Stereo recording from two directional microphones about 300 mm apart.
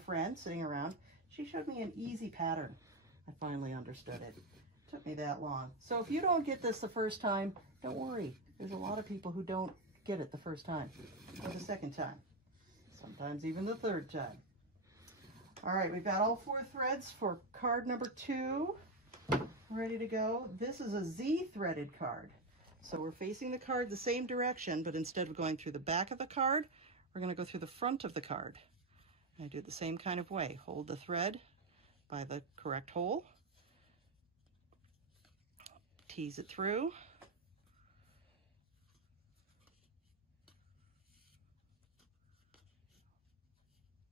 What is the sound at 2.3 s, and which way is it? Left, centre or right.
Speech, right.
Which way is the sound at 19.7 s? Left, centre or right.
Right.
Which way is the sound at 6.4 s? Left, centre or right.
Right.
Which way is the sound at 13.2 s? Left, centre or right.
Right.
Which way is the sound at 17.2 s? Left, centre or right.
Right.